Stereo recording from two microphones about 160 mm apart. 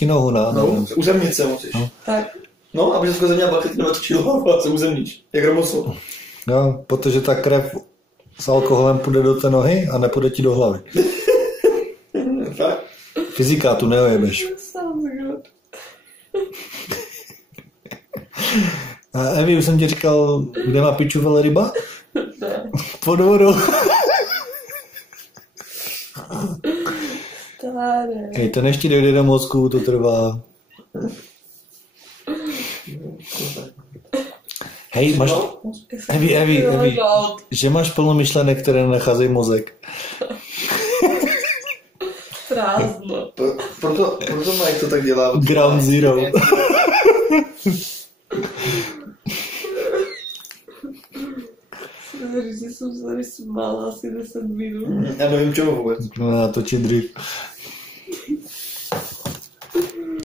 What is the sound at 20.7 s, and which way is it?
Speech, 40° left (ahead or behind).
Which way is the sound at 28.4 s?
45° left (ahead or behind).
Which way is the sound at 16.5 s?
45° left (ahead or behind).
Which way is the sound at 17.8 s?
40° left (ahead or behind).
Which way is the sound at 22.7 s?
45° left (ahead or behind).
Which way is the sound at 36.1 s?
45° left (ahead or behind).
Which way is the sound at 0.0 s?
40° left (ahead or behind).